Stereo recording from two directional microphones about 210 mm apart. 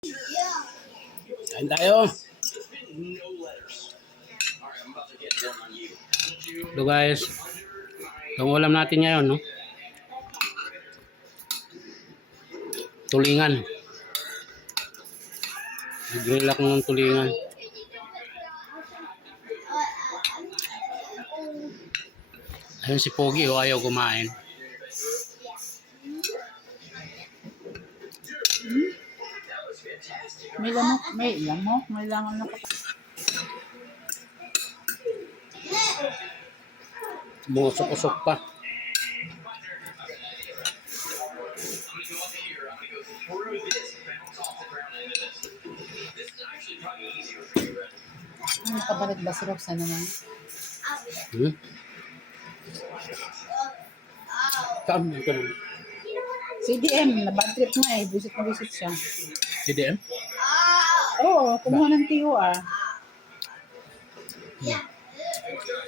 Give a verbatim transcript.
Kain tayo. Ito guys, itong ulam natin ngayon, no? Tulingan. Grill ako ng tulingan. Ayun si Pogi, oh, ayaw kumain. May lamok, may lamok, may lamok na Musok-usok pa. Ano nakabalit ba si Roxanne naman? Hmm? Saan ka naman? C D M, na-bad trip nga eh. Visit na visit siya. C D M? Oo, kumuha ng T O R. Hmm.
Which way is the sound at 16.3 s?
5° right (ahead or behind).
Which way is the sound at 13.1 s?
Centre (ahead or behind).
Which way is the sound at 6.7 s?
Centre (ahead or behind).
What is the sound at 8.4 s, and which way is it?
Speech, 5° right (ahead or behind).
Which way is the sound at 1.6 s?
30° right (ahead or behind).